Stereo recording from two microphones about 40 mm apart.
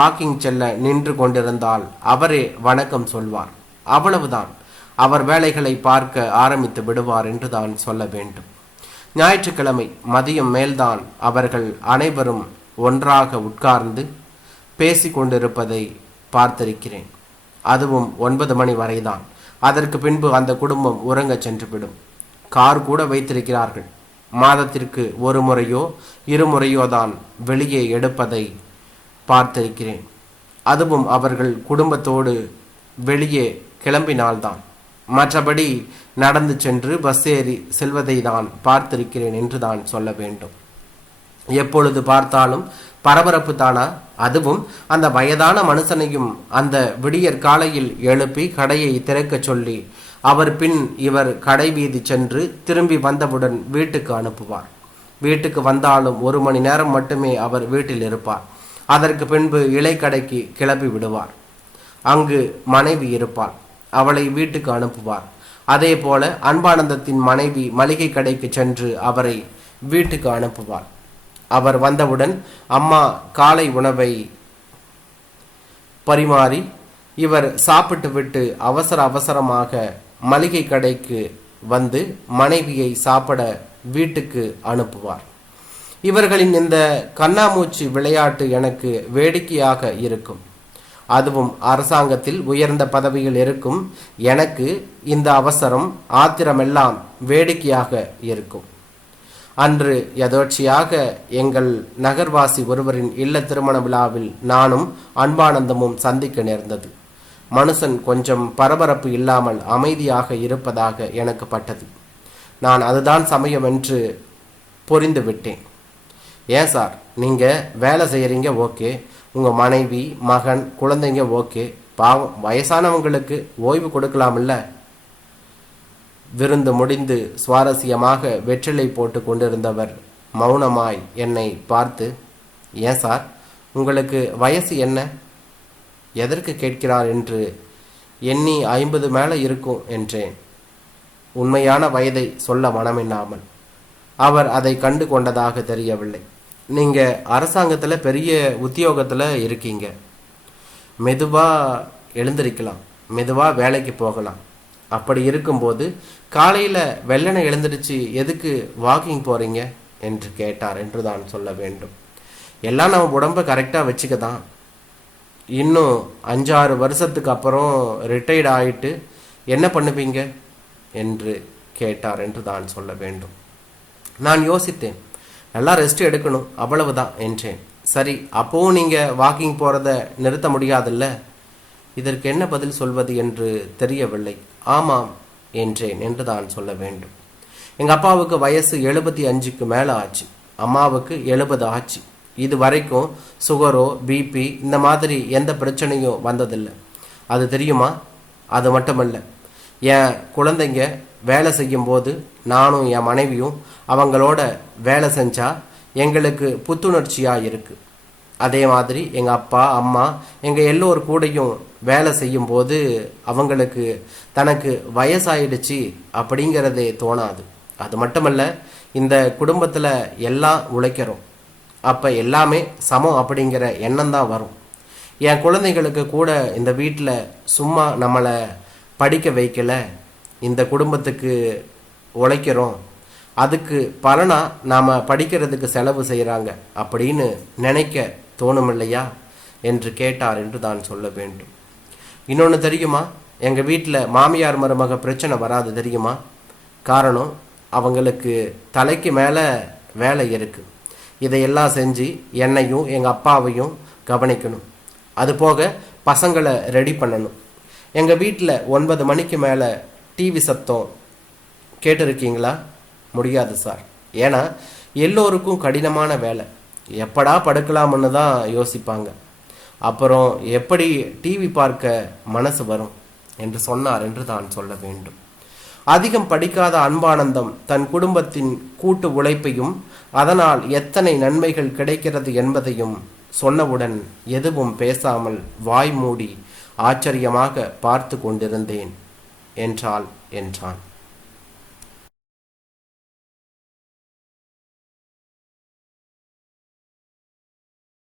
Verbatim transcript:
Walking செல்ல நின்று கொண்டிருந்தால் அவரே வணக்கம் சொல்வார். அவ்வளவுதான். அவர் வேலைகளை பார்க்க ஆரம்பித்து விடுவார் என்று தான் சொல்ல வேண்டும். ஞாயிற்றுக்கிழமை மதியம் மேல்தான் அவர்கள் அனைவரும் ஒன்றாக உட்கார்ந்து பேசி கொண்டிருப்பதை பார்த்திருக்கிறேன். அதுவும் ஒன்பது மணி வரைதான். அதற்கு பின்பு அந்த குடும்பம் உறங்க சென்றுவிடும். கார் கூட வைத்திருக்கிறார்கள். மாதத்திற்கு ஒரு முறையோ இருமுறையோ தான் வெளியே எடுப்பதை பார்த்திருக்கிறேன். அதுவும் அவர்கள் குடும்பத்தோடு வெளியே கிளம்பினால்தான். மற்றபடி நடந்து சென்று பஸ் ஏறி செல்வதை தான் பார்த்திருக்கிறேன் என்று தான் சொல்ல வேண்டும். எப்பொழுது பார்த்தாலும் பரபரப்பு தானா? அதுவும் அந்த வயதான மனுஷனையும் அந்த விடியற் காலையில் எழுப்பி கடையை திறக்க சொல்லி அவர் பின் இவர் கடை வீதி சென்று திரும்பி வந்தவுடன் வீட்டுக்கு அனுப்புவார். வீட்டுக்கு வந்தாலும் ஒரு மணி நேரம் மட்டுமே அவர் வீட்டில் இருப்பார். அதற்கு பின்பு இலைக்கடைக்கு கிளப்பி விடுவார். அங்கு மனைவி இருப்பாள். அவளை வீட்டுக்கு அனுப்புவார். அதே போல அன்பானந்தத்தின் மனைவி மளிகை கடைக்கு சென்று அவரை வீட்டுக்கு அனுப்புவார். அவர் வந்தவுடன் அம்மா காலை உணவை பரிமாறி இவர் சாப்பிட்டு விட்டு அவசர அவசரமாக மளிகை கடைக்கு வந்து மனைவியை சாப்பிட வீட்டுக்கு அனுப்புவார். இவர்களின் இந்த கண்ணாமூச்சி விளையாட்டு எனக்கு வேடிக்கையாக இருக்கும். அதுவும் அரசாங்கத்தில் உயர்ந்த பதவியில் இருக்கும் எனக்கு இந்த அவசரம் ஆத்திரமெல்லாம் வேடிக்கையாக இருக்கும். அன்று எதோட்சியாக எங்கள் நகர்வாசி ஒருவரின் இல்ல திருமண விழாவில் நானும் அன்பானந்தமும் சந்திக்க நேர்ந்தது. மனுஷன் கொஞ்சம் பரபரப்பு இல்லாமல் அமைதியாக இருப்பதாக எனக்கு பட்டது. நான் அதுதான் சமயம் என்று புரிந்து விட்டேன். ஏன் சார், நீங்கள் வேலை செய்கிறீங்க, ஓகே. உங்கள் மனைவி மகன் குழந்தைங்க ஓகே. பாவம் வயசானவங்களுக்கு ஓய்வு கொடுக்கலாமில்ல. விருந்து முடிந்து சுவாரஸ்யமாக வெற்றிலை போட்டு கொண்டிருந்தவர் மௌனமாய் என்னை பார்த்து, ஏன் சார், உங்களுக்கு வயசு என்ன, எதற்கு கேட்கிறார் என்று எண்ணி ஐம்பது மேலே இருக்கும் என்றேன். உண்மையான வயதை சொல்ல மனமில்லாமல். அவர் அதை கண்டு கொண்டதாக தெரியவில்லை. நீங்கள் அரசாங்கத்தில் பெரிய உத்தியோகத்தில் இருக்கீங்க, மெதுவாக எழுந்திருக்கலாம், மெதுவாக வேலைக்கு போகலாம். அப்படி இருக்கும்போது காலையில் வெள்ளனை எழுந்திருச்சு எதுக்கு வாக்கிங் போகிறீங்க என்று கேட்டார் என்று தான் சொல்ல வேண்டும். எல்லாம் நம்ம உடம்பை கரெக்டாக வச்சுக்க தான். இன்னும் அஞ்சாறு வருஷத்துக்கு அப்புறம் ரிட்டையர்ட் ஆகிட்டு என்ன பண்ணுவீங்க என்று கேட்டார் என்று தான் சொல்ல வேண்டும். நான் யோசித்தேன். நல்லா ரெஸ்ட் எடுக்கணும், அவ்வளவுதான் என்றேன். சரி, அப்போவும் நீங்கள் வாக்கிங் போகிறத நிறுத்த முடியாதுல்ல? இதற்கு என்ன பதில் சொல்வது என்று தெரியவில்லை. ஆமாம் என்றேன் என்று தான் சொல்ல வேண்டும். எங்கள் அப்பாவுக்கு வயசு எழுபத்தி அஞ்சுக்கு மேலே ஆச்சு, அம்மாவுக்கு எழுபது ஆச்சு. இது வரைக்கும் சுகரோ பிபி இந்த மாதிரி எந்த பிரச்சனையும் வந்ததில்லை. அது தெரியுமா? அது மட்டுமல்ல, என் குழந்தைங்க வேலை செய்யும்போது நானும் என் மனைவியும் அவங்களோட வேலை செஞ்சால் எங்களுக்கு புத்துணர்ச்சியாக இருக்குது. அதே மாதிரி எங்கள் அப்பா அம்மா எங்கள் எல்லோர் கூடையும் வேலை செய்யும்போது அவங்களுக்கு தனக்கு வயசாயிடுச்சு அப்படிங்கிறதே தோணாது. அது மட்டுமல்ல, இந்த குடும்பத்தில் எல்லாம் உழைக்கிறோம், அப்போ எல்லாமே சமம் அப்படிங்கிற எண்ணம் தான் வரும். என் குழந்தைங்களுக்கு கூட இந்த வீட்டில் சும்மா நம்மளை படிக்க வைக்கலை, இந்த குடும்பத்துக்கு உழைக்கிறோம், அதுக்கு பலனாக நாம் படிக்கிறதுக்கு செலவு செய்கிறாங்க அப்படின்னு நினைக்க தோணும் இல்லையா என்று கேட்டார் என்று தான் சொல்ல வேண்டும். இன்னொன்று தெரியுமா, எங்கள் வீட்டில் மாமியார் மருமக பிரச்சனை வராது தெரியுமா? காரணம், அவங்களுக்கு தலைக்கு மேலே வேலை இருக்குது. இதையெல்லாம் செஞ்சு என்னையும் எங்கள் அப்பாவையும் கவனிக்கணும். அதுபோக பசங்களை ரெடி பண்ணணும். எங்கள் வீட்டில் ஒன்பது மணிக்கு மேலே டிவி சத்தம் கேட்டிருக்கீங்களா? முடியாது சார். ஏன்னா எல்லோருக்கும் கடினமான வேலை, எப்படா படுக்கலாம்னு தான் யோசிப்பாங்க. அப்புறம் எப்படி டிவி பார்க்க மனசு வரும் என்று சொன்னார் என்று தான் சொல்ல வேண்டும். அதிகம் படிக்காத அன்பானந்தம் தன் குடும்பத்தின் கூட்டு உழைப்பையும் அதனால் எத்தனை நன்மைகள் கிடைக்கிறது என்பதையும் சொன்னவுடன் எதுவும் பேசாமல் வாய் மூடி ஆச்சரியமாக பார்த்து கொண்டிருந்தேன் என்றாள் என்றான்.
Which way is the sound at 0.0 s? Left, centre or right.
Centre.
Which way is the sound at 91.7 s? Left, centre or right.
Centre.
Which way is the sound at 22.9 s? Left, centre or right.
Centre.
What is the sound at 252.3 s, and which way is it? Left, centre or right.
Speech, centre.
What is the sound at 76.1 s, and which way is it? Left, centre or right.
Speech, centre.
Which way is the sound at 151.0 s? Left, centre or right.
Centre.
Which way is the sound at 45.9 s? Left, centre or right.
Centre.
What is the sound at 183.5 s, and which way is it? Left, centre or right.
A man's voice, centre.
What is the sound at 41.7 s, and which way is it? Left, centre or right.
A man's voice, centre.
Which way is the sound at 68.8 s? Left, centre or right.
Centre.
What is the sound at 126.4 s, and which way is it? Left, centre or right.
Speech, centre.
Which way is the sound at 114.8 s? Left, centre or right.
Centre.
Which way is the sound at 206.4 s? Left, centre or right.
Centre.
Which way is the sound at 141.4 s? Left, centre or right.
Centre.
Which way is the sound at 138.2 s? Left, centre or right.
Centre.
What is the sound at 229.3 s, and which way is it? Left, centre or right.
Speech, centre.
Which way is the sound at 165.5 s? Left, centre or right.
Centre.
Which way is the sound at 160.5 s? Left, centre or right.
Centre.